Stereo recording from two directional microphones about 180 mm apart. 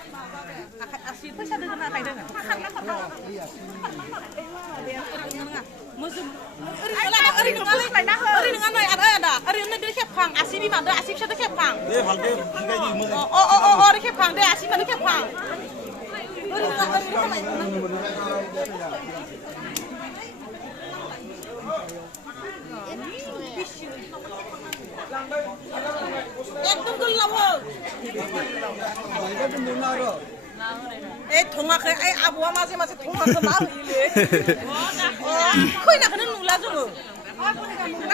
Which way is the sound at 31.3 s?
15° right (ahead or behind).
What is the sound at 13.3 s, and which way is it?
Speech, 5° left (ahead or behind).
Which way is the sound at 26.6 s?
20° left (ahead or behind).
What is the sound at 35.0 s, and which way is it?
Chatter, 25° right (ahead or behind).